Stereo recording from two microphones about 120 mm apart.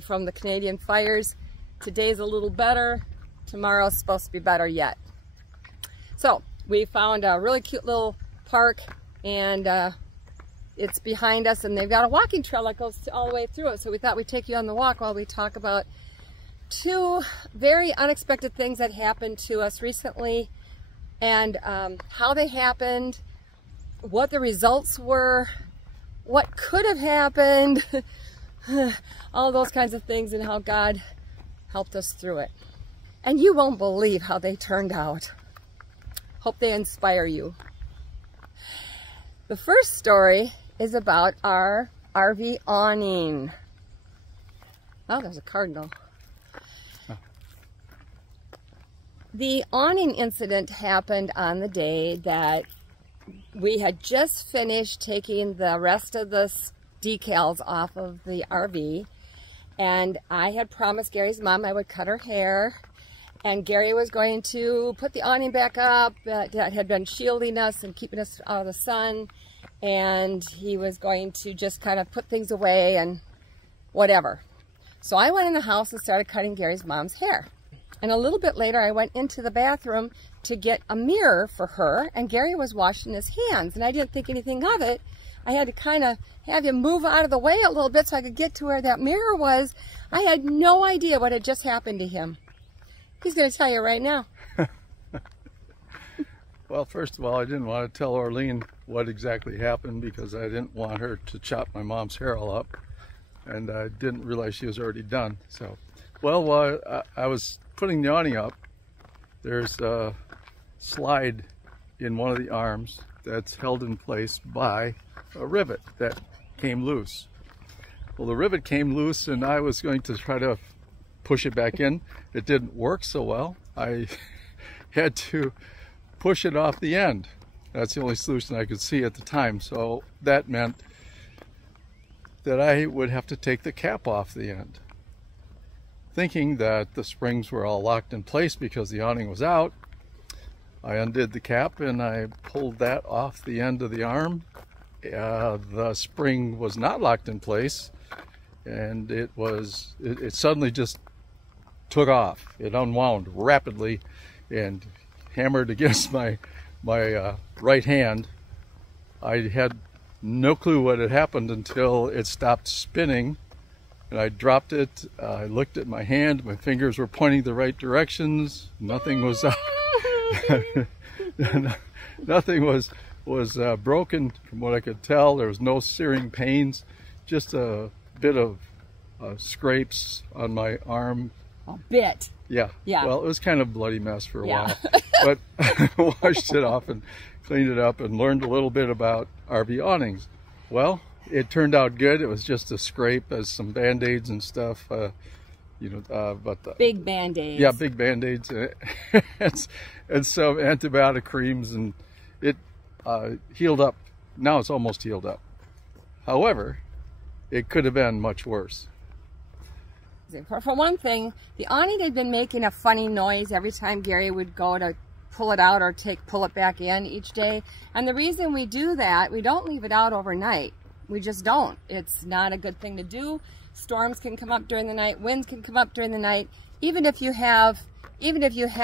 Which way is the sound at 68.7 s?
45° right (ahead or behind).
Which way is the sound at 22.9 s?
35° right (ahead or behind).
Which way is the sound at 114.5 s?
20° left (ahead or behind).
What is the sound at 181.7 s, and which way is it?
Speech, 55° right (ahead or behind).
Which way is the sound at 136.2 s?
Centre (ahead or behind).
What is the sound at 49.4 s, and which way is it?
Speech, 45° right (ahead or behind).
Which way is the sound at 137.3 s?
Centre (ahead or behind).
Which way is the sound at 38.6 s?
40° right (ahead or behind).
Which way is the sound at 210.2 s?
35° right (ahead or behind).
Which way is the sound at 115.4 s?
10° left (ahead or behind).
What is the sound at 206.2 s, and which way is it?
Speech, 10° left (ahead or behind).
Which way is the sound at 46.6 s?
40° right (ahead or behind).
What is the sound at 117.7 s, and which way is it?
Speech, 10° left (ahead or behind).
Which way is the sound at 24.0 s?
50° right (ahead or behind).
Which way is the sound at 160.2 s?
5° right (ahead or behind).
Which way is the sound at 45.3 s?
40° right (ahead or behind).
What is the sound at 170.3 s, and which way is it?
Speech, 10° left (ahead or behind).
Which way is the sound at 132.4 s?
Centre (ahead or behind).